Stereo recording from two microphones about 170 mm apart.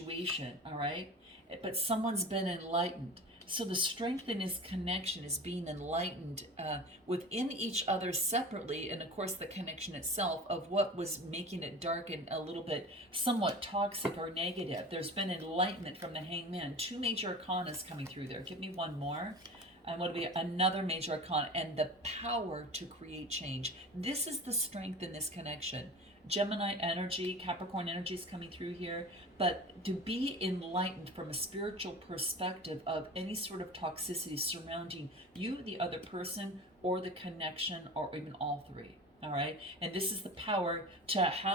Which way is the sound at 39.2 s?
35° right (ahead or behind).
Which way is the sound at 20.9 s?
40° right (ahead or behind).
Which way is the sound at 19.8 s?
35° right (ahead or behind).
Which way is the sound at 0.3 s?
35° right (ahead or behind).